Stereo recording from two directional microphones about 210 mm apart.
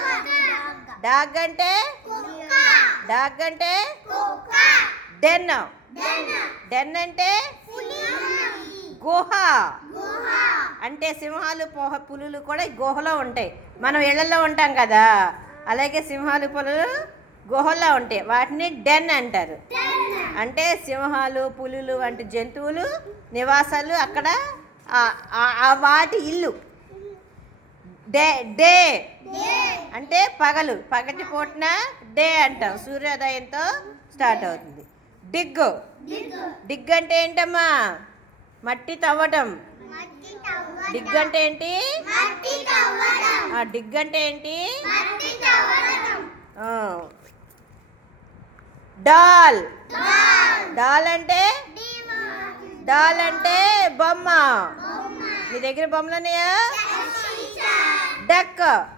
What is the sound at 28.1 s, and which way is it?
A woman's voice, centre (ahead or behind).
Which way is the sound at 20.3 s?
Centre (ahead or behind).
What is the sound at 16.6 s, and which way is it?
A man's voice, 10° right (ahead or behind).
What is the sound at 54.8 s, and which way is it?
Children playing, 25° left (ahead or behind).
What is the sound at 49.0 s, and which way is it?
A woman's voice, 20° right (ahead or behind).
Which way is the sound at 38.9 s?
20° right (ahead or behind).